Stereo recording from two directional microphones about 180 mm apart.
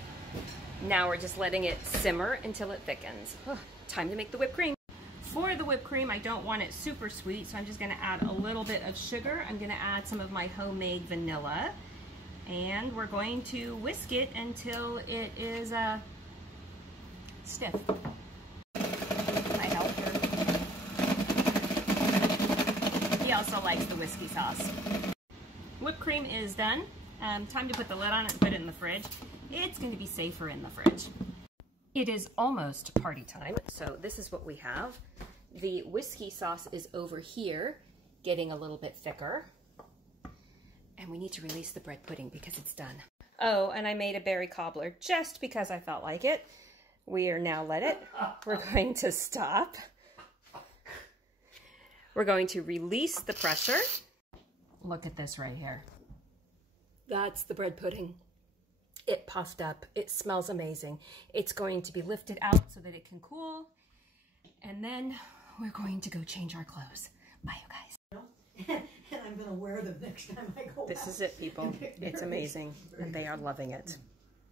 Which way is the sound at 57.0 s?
35° right (ahead or behind).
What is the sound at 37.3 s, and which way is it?
A woman's voice, 30° right (ahead or behind).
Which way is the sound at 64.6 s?
5° right (ahead or behind).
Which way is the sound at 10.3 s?
10° right (ahead or behind).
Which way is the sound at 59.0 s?
20° right (ahead or behind).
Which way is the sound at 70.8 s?
20° right (ahead or behind).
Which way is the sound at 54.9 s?
20° right (ahead or behind).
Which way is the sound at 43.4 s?
Centre (ahead or behind).